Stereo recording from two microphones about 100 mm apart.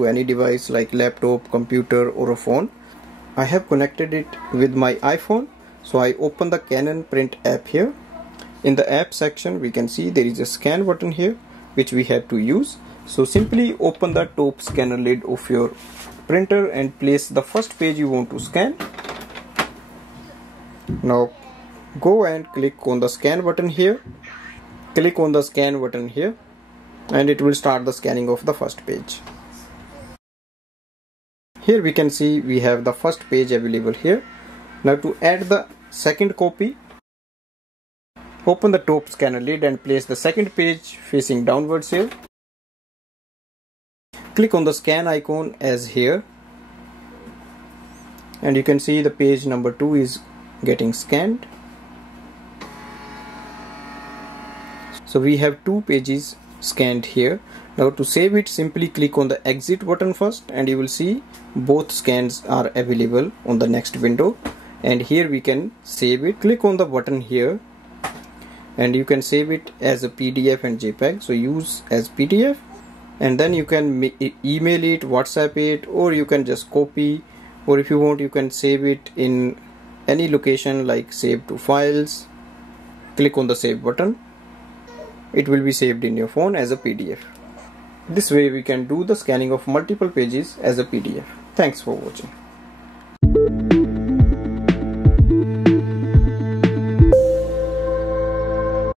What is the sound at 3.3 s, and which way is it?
Speech, 30° right (ahead or behind).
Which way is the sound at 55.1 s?
35° right (ahead or behind).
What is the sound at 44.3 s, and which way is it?
Speech, 35° right (ahead or behind).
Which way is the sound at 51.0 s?
45° right (ahead or behind).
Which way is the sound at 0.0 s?
45° right (ahead or behind).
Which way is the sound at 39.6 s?
30° right (ahead or behind).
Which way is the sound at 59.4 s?
40° right (ahead or behind).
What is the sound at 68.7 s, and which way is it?
Speech, 40° right (ahead or behind).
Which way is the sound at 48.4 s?
25° right (ahead or behind).